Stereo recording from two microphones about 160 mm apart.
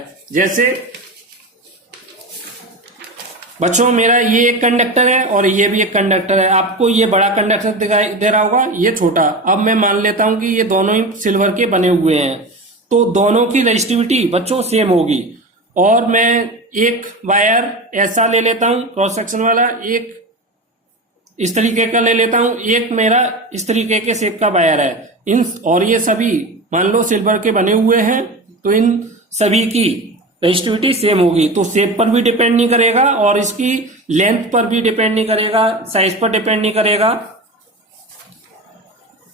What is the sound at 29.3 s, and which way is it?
Speech, 45° right (ahead or behind).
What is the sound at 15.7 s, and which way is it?
Speech, 55° right (ahead or behind).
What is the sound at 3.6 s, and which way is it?
Speech, 50° right (ahead or behind).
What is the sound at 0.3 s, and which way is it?
Speech, 55° right (ahead or behind).